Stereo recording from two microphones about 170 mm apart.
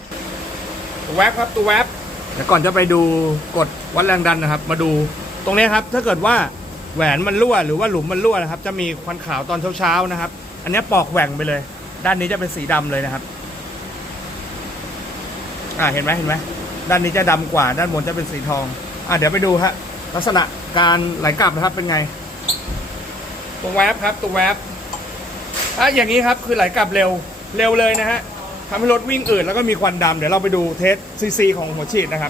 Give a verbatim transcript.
ตัวแวบครับตัวแวบเดี๋ยวก่อนจะไปดูกดวัดแรงดันนะครับมาดูตรงนี้ครับถ้าเกิดว่าแหวนมันรั่วหรือว่าหลุมมันรั่วนะครับจะมีควันขาวตอนเช้าๆนะครับอันนี้ปอกแหว่งไปเลยด้านนี้จะเป็นสีดำเลยนะครับอ่าเห็นไหมเห็นไหมด้านนี้จะดำกว่าด้านบนจะเป็นสีทองอ่าเดี๋ยวไปดูฮะลักษณะการไหลกลับนะครับเป็นไงตัวแวบครับตัวแวบอ่ะอย่างนี้ครับคือไหลกลับเร็วเร็วเลยนะฮะทำให้รถวิ่งอืดแล้วก็มีควันดำเดี๋ยวเราไปดูเทสซีซีของหัวฉีดนะครับ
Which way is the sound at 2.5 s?
15° left (ahead or behind).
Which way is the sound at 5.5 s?
5° left (ahead or behind).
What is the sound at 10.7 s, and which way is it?
Speech, 15° left (ahead or behind).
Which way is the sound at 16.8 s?
15° left (ahead or behind).